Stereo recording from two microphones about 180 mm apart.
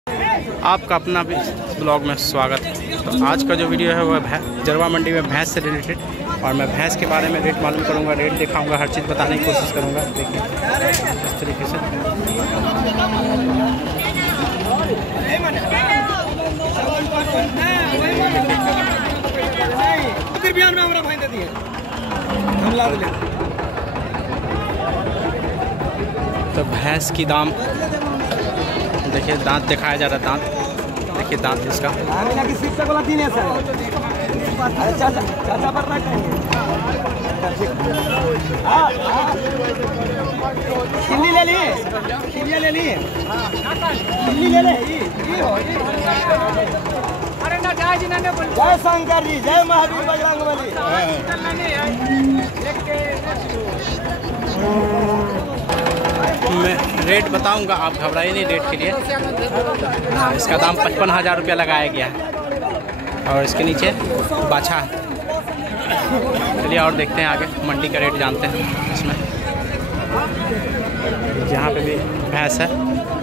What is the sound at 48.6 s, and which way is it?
A man's voice, 40° left (ahead or behind).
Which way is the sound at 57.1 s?
10° right (ahead or behind).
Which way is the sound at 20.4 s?
70° left (ahead or behind).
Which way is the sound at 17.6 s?
70° left (ahead or behind).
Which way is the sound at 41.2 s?
50° left (ahead or behind).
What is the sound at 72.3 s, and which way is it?
Speech, 5° left (ahead or behind).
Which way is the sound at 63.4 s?
Centre (ahead or behind).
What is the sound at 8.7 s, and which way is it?
A man's voice, centre (ahead or behind).